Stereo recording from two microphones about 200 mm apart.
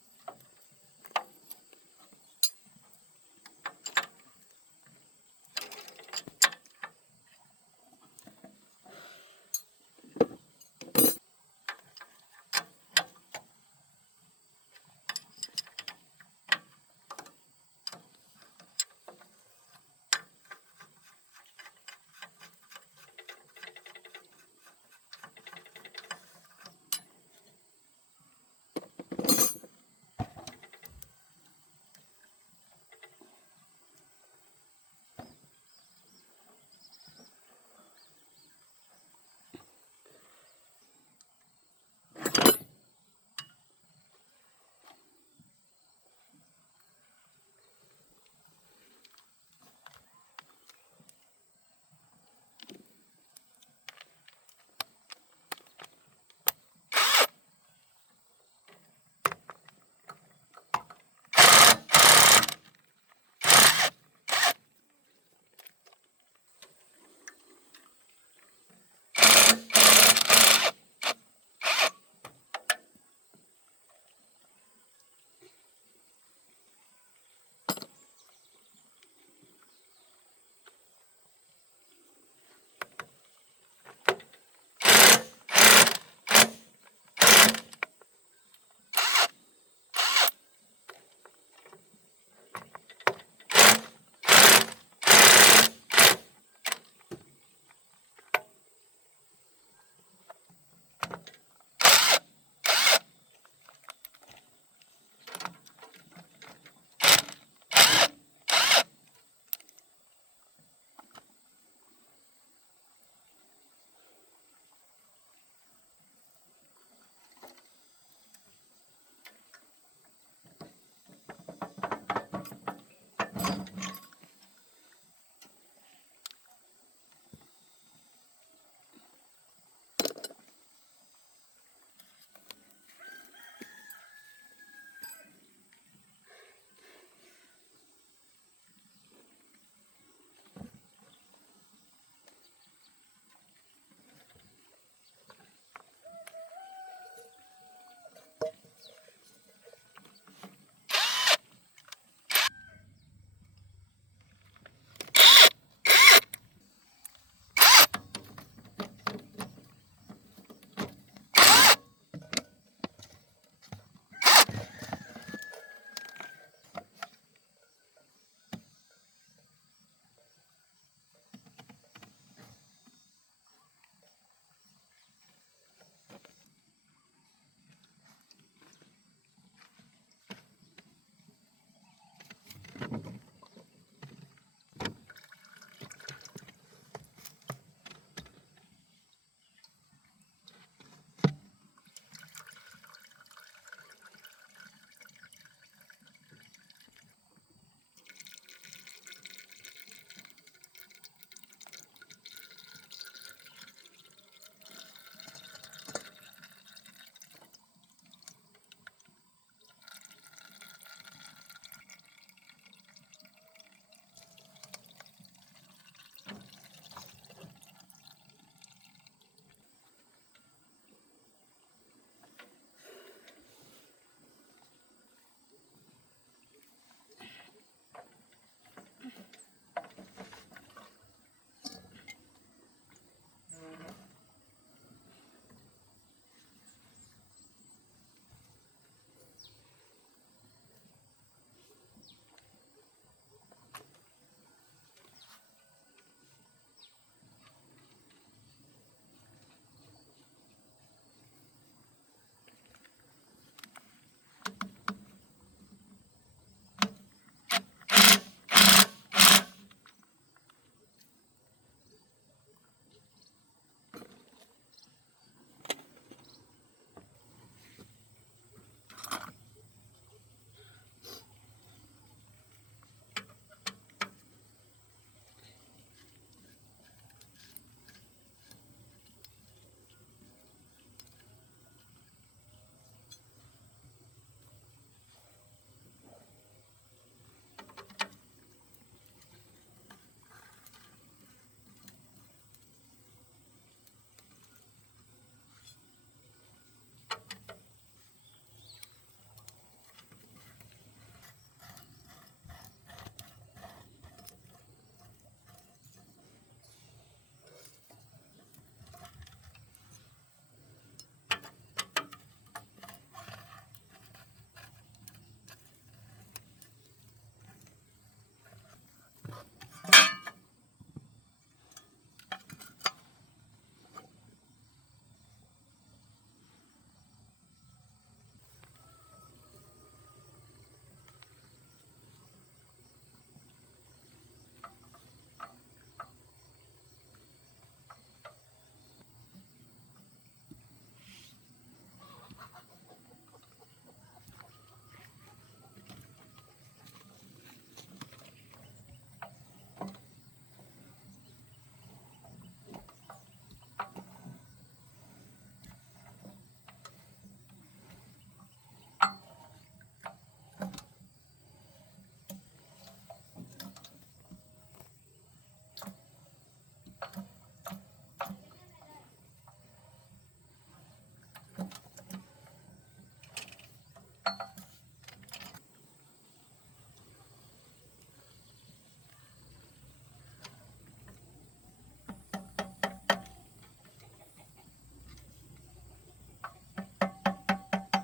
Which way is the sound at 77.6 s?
20° left (ahead or behind).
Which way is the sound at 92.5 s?
5° right (ahead or behind).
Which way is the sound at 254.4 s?
5° left (ahead or behind).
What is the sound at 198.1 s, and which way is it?
Water, 5° right (ahead or behind).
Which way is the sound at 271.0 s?
20° right (ahead or behind).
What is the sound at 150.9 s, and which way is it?
Engine starting, centre (ahead or behind).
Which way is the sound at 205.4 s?
5° right (ahead or behind).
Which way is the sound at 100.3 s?
20° right (ahead or behind).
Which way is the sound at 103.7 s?
10° right (ahead or behind).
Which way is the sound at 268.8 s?
5° right (ahead or behind).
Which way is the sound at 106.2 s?
15° right (ahead or behind).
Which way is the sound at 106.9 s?
5° right (ahead or behind).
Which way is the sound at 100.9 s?
5° right (ahead or behind).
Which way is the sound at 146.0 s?
55° right (ahead or behind).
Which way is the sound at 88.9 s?
15° right (ahead or behind).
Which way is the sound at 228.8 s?
10° left (ahead or behind).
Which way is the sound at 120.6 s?
5° right (ahead or behind).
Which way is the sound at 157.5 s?
10° right (ahead or behind).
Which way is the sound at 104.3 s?
30° left (ahead or behind).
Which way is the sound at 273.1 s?
5° left (ahead or behind).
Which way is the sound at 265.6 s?
30° right (ahead or behind).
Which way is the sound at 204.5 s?
5° right (ahead or behind).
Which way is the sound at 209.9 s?
5° right (ahead or behind).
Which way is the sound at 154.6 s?
70° right (ahead or behind).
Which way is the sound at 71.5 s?
5° right (ahead or behind).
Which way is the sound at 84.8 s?
5° right (ahead or behind).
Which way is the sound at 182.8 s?
10° right (ahead or behind).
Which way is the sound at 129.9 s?
20° left (ahead or behind).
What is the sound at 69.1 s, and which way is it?
Sewing machine, 5° right (ahead or behind).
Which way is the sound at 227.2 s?
10° left (ahead or behind).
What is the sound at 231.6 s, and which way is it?
Tick-tock, 5° left (ahead or behind).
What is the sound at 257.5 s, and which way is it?
Rub, 5° left (ahead or behind).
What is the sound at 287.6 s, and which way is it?
Tick-tock, centre (ahead or behind).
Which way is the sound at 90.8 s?
5° right (ahead or behind).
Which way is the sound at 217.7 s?
10° right (ahead or behind).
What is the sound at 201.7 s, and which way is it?
Drip, 5° right (ahead or behind).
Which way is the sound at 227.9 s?
Centre (ahead or behind).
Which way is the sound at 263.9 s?
15° right (ahead or behind).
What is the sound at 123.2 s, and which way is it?
Ratchet, 5° right (ahead or behind).